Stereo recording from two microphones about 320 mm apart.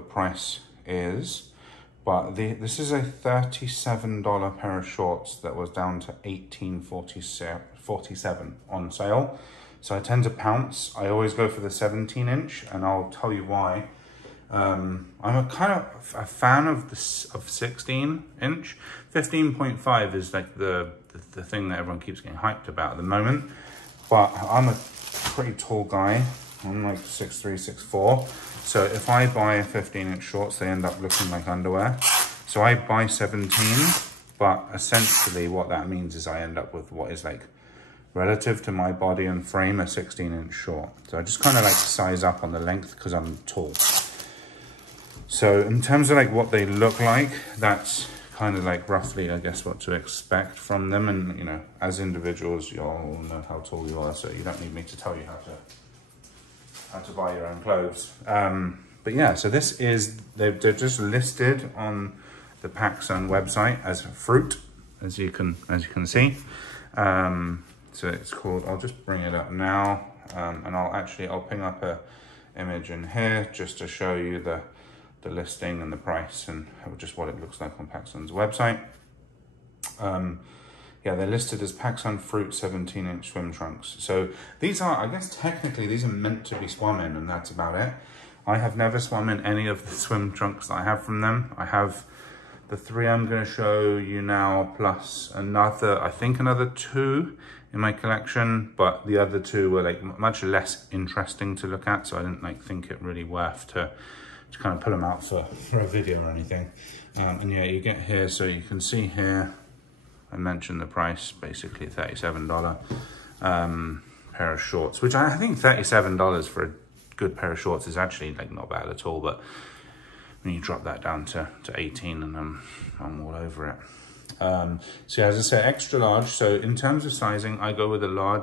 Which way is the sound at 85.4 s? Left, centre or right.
Centre.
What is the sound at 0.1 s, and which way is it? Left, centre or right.
Speech, centre.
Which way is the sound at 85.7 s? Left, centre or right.
Centre.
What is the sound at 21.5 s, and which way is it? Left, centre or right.
Speech, centre.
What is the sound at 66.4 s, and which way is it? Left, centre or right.
Speech, centre.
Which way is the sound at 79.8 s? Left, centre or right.
Centre.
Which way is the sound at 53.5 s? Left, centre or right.
Centre.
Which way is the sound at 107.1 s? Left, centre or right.
Left.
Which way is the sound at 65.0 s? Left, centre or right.
Right.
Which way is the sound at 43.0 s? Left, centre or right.
Centre.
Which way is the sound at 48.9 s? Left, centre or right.
Centre.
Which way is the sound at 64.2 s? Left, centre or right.
Centre.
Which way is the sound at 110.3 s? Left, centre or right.
Centre.